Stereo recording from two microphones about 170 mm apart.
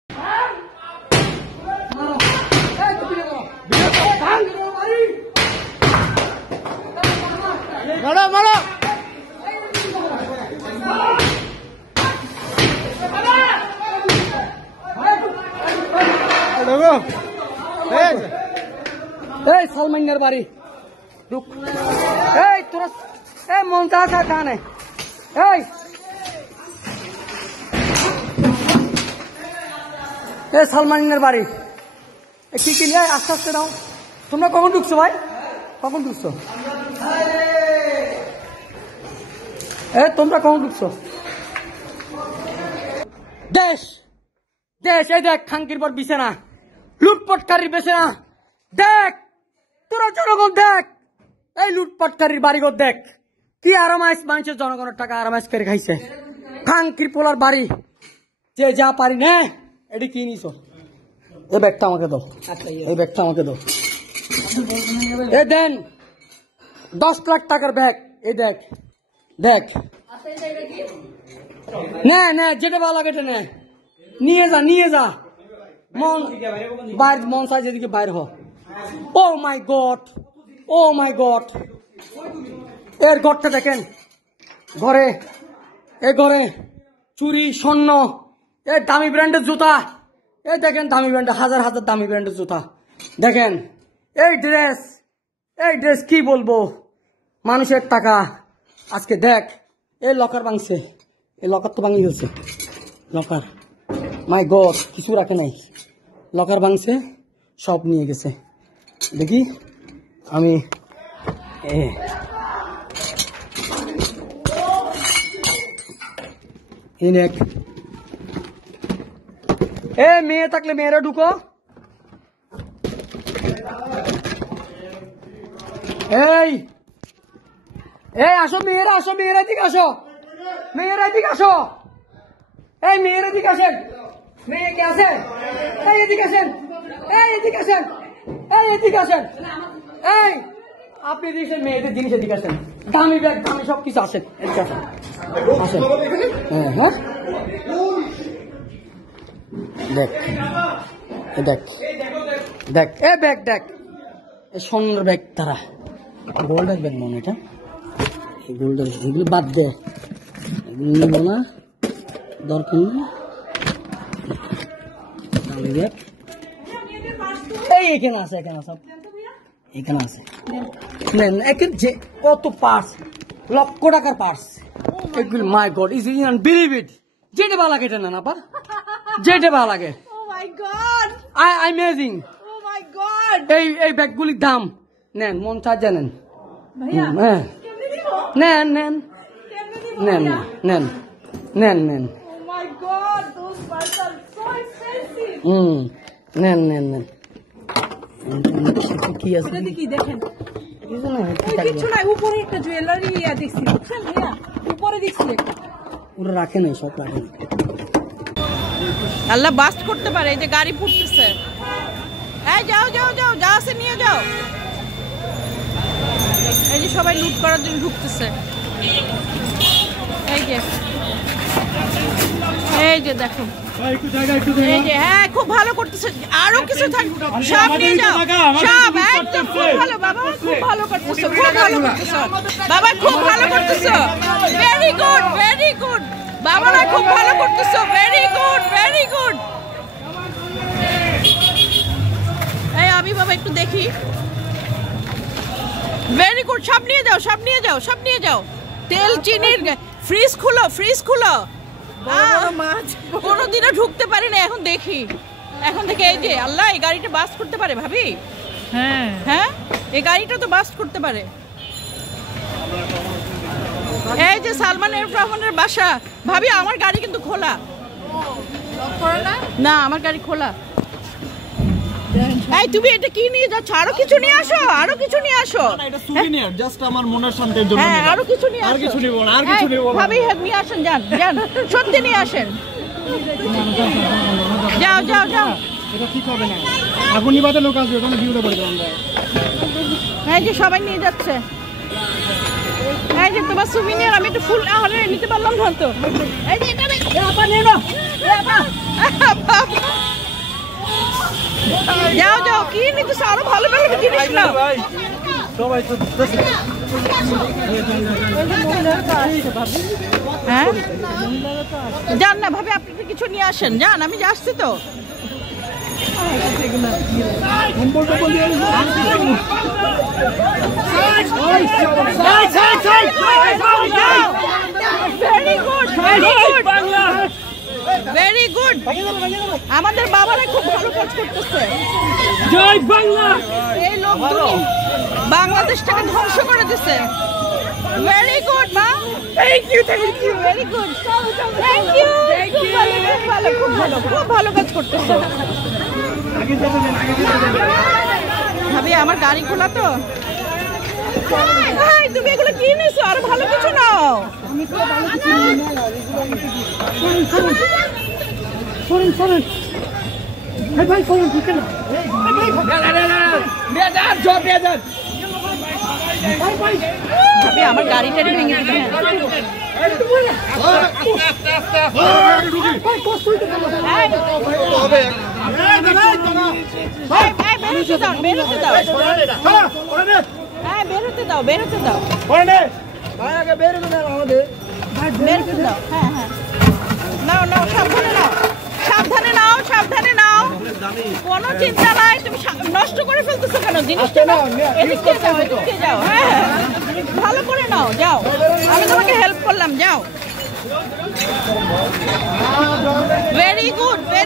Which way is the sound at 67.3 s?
15° left (ahead or behind).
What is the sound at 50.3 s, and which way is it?
A man's voice, 5° left (ahead or behind).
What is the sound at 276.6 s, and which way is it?
Speech, 35° left (ahead or behind).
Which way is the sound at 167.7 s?
35° left (ahead or behind).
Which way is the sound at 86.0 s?
35° left (ahead or behind).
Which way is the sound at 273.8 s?
Centre (ahead or behind).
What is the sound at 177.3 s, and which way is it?
A woman's voice, 30° right (ahead or behind).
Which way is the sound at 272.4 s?
25° left (ahead or behind).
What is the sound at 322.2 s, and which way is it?
Speech, centre (ahead or behind).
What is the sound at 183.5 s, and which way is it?
A man's voice, 10° right (ahead or behind).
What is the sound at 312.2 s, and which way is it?
Speech, 5° right (ahead or behind).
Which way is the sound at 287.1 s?
Centre (ahead or behind).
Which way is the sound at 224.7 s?
5° right (ahead or behind).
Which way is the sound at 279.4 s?
5° left (ahead or behind).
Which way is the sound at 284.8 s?
Centre (ahead or behind).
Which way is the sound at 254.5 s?
5° right (ahead or behind).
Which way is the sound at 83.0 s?
25° left (ahead or behind).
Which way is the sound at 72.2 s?
20° left (ahead or behind).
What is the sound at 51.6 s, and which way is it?
A man's voice, 20° left (ahead or behind).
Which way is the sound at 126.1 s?
25° left (ahead or behind).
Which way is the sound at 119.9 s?
10° left (ahead or behind).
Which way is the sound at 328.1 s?
30° right (ahead or behind).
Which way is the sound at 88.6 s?
10° left (ahead or behind).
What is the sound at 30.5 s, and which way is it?
A woman's voice, 15° left (ahead or behind).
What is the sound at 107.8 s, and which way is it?
A man's voice, 20° left (ahead or behind).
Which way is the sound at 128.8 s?
35° left (ahead or behind).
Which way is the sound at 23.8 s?
10° left (ahead or behind).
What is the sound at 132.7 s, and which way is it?
A man's voice, 45° left (ahead or behind).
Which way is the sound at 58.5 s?
35° left (ahead or behind).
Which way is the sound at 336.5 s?
35° right (ahead or behind).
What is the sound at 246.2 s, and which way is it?
A woman's voice, centre (ahead or behind).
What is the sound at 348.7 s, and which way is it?
Speech, 20° right (ahead or behind).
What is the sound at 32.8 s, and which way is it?
A woman's voice, 15° left (ahead or behind).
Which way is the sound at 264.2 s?
Centre (ahead or behind).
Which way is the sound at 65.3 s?
40° left (ahead or behind).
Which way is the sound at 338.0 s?
25° right (ahead or behind).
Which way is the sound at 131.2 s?
Centre (ahead or behind).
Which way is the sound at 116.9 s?
65° left (ahead or behind).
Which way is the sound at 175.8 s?
40° right (ahead or behind).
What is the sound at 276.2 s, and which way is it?
Speech, 15° left (ahead or behind).